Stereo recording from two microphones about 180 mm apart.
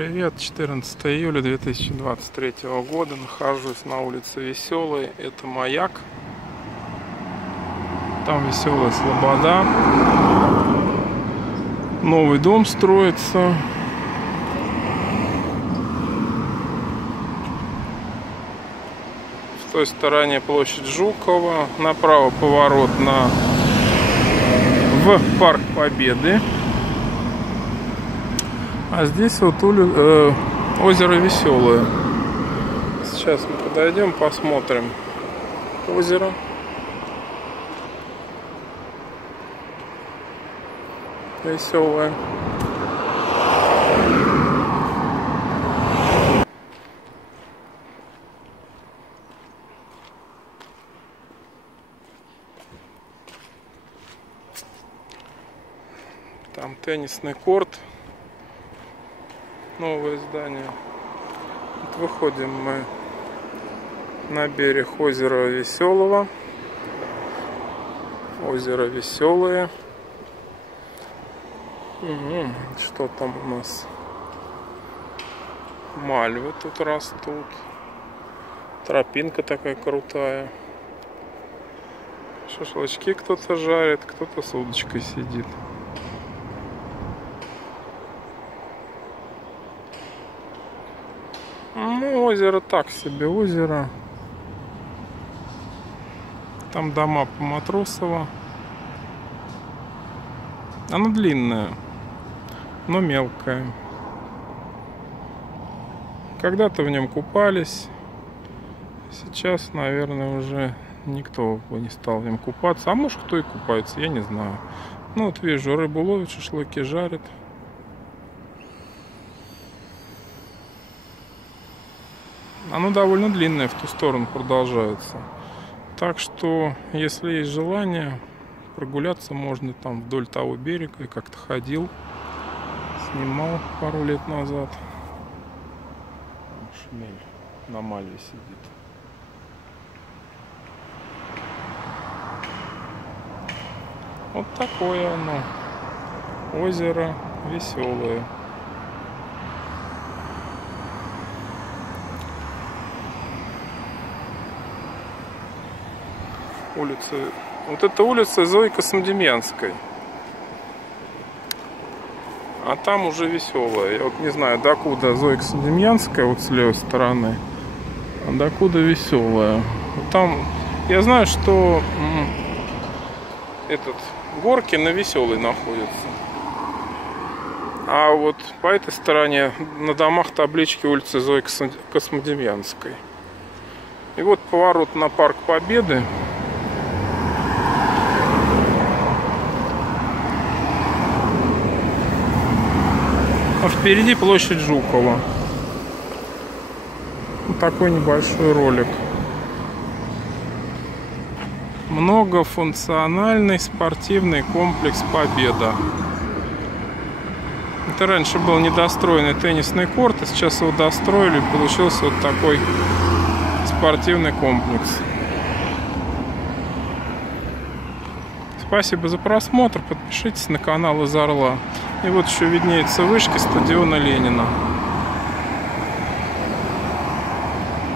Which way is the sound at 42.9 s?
30° left (ahead or behind).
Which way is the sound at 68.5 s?
25° left (ahead or behind).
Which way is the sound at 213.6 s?
Centre (ahead or behind).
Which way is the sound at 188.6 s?
50° right (ahead or behind).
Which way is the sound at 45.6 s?
30° left (ahead or behind).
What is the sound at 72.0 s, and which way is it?
Speech, 5° left (ahead or behind).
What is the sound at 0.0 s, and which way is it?
Speech, centre (ahead or behind).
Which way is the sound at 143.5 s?
60° left (ahead or behind).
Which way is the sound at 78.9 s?
5° left (ahead or behind).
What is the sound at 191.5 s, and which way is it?
Vehicle, 40° right (ahead or behind).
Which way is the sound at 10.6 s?
35° right (ahead or behind).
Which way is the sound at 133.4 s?
35° left (ahead or behind).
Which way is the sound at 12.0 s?
Centre (ahead or behind).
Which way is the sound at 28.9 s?
10° left (ahead or behind).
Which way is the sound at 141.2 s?
30° left (ahead or behind).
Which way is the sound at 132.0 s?
30° left (ahead or behind).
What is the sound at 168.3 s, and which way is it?
Speech, 10° right (ahead or behind).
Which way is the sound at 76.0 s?
5° left (ahead or behind).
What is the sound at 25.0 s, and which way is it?
Speech, 10° left (ahead or behind).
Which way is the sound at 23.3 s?
25° left (ahead or behind).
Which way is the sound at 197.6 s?
20° left (ahead or behind).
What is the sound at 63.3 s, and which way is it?
Vehicle, 55° right (ahead or behind).